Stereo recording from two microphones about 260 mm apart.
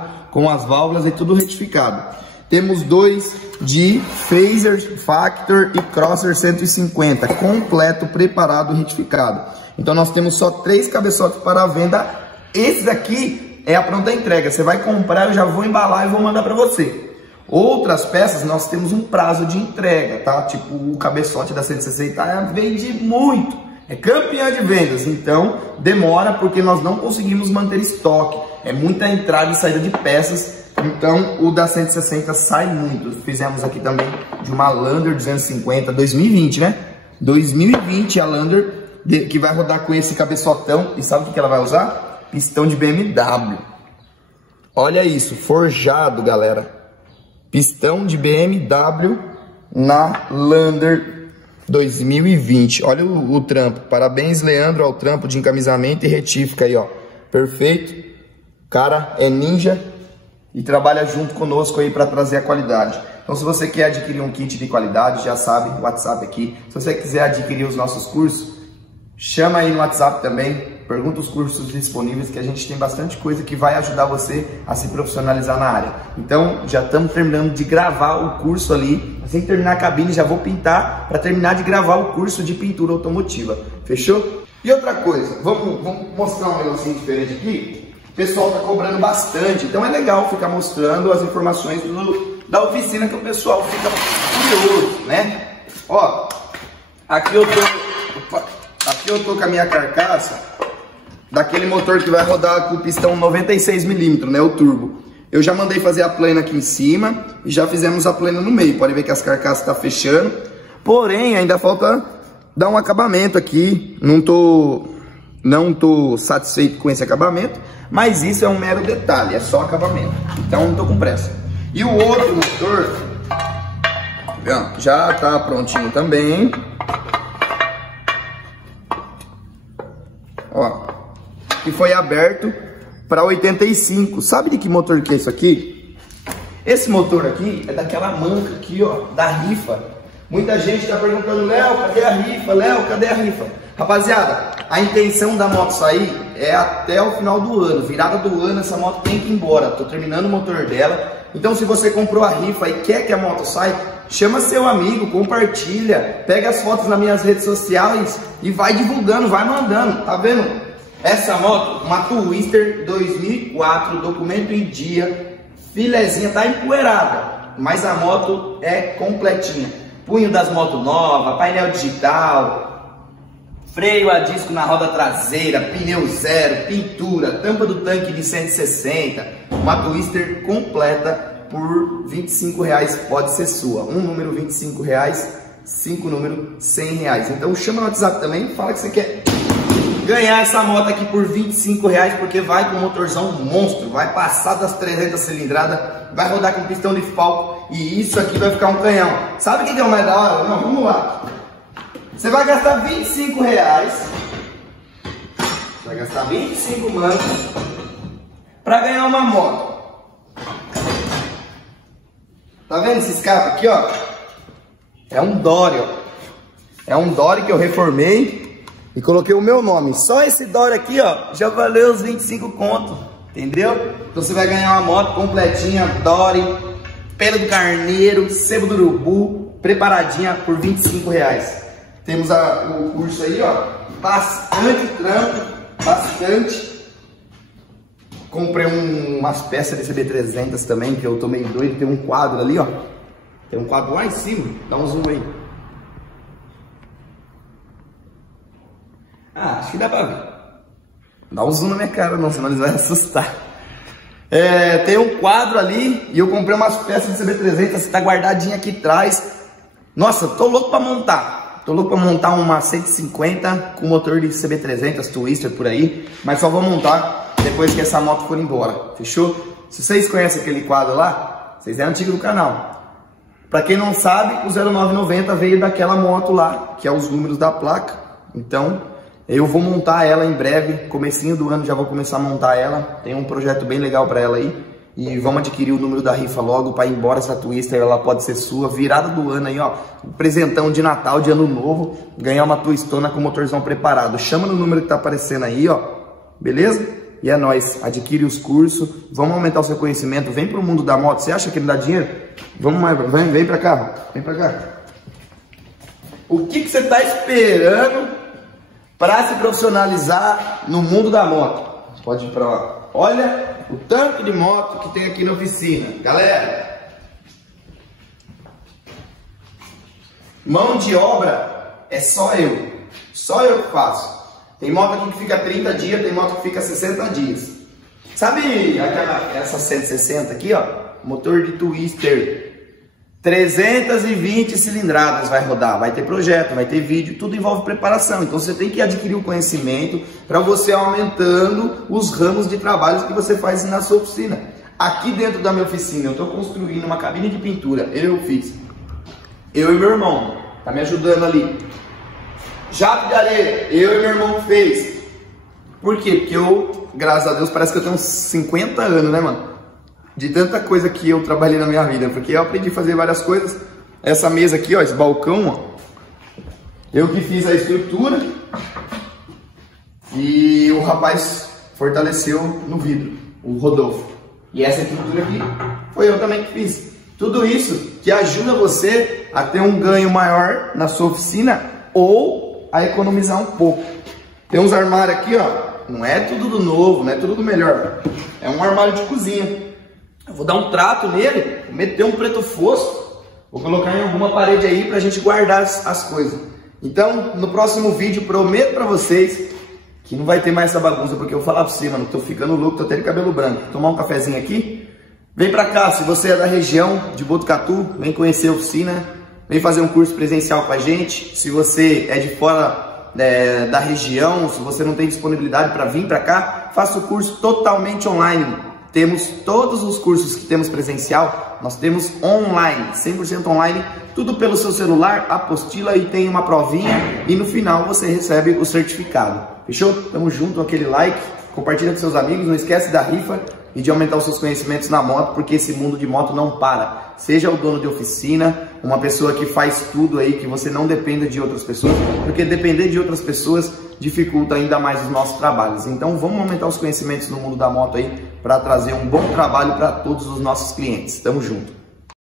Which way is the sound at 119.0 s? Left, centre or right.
Centre.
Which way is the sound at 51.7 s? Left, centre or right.
Left.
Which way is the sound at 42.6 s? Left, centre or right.
Centre.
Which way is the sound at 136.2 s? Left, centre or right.
Centre.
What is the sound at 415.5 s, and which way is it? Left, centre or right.
A man's voice, centre.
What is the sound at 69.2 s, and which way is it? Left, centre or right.
Mantra, centre.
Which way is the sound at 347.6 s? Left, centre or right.
Centre.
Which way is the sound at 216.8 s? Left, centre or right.
Centre.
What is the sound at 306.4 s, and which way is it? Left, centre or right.
A man's voice, centre.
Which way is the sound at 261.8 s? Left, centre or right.
Centre.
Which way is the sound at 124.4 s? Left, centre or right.
Centre.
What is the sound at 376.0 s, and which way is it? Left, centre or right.
A man's voice, centre.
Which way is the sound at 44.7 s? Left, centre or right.
Centre.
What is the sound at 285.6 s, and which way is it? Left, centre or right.
A man's voice, centre.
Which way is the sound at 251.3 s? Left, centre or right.
Centre.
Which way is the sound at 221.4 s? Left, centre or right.
Centre.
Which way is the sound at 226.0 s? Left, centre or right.
Centre.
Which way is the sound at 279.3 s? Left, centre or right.
Centre.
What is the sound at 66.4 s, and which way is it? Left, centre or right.
Mantra, centre.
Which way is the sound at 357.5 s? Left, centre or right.
Centre.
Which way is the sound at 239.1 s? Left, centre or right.
Centre.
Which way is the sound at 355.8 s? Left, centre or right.
Centre.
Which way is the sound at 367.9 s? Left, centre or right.
Centre.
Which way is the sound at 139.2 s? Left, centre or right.
Centre.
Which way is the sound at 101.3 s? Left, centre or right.
Centre.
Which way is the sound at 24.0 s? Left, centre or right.
Centre.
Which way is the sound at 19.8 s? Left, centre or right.
Centre.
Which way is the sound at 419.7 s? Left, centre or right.
Centre.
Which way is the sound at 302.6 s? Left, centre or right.
Centre.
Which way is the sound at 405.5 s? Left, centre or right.
Centre.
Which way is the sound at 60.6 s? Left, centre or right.
Centre.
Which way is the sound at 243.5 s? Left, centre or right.
Left.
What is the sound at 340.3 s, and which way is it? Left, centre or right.
Speech, centre.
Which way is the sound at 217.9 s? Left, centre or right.
Centre.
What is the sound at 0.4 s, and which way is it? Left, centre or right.
A man's voice, left.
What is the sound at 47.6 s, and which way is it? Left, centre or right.
Speech, left.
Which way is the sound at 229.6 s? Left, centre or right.
Centre.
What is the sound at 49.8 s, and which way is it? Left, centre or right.
Mantra, centre.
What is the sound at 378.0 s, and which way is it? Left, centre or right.
A man's voice, centre.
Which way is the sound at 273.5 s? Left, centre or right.
Centre.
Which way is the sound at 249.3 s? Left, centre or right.
Left.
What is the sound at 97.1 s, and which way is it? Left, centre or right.
A man's voice, centre.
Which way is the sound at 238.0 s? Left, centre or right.
Centre.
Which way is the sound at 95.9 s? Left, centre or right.
Centre.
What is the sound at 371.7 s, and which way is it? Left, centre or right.
A man's voice, centre.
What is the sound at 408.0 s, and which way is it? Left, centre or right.
A man's voice, centre.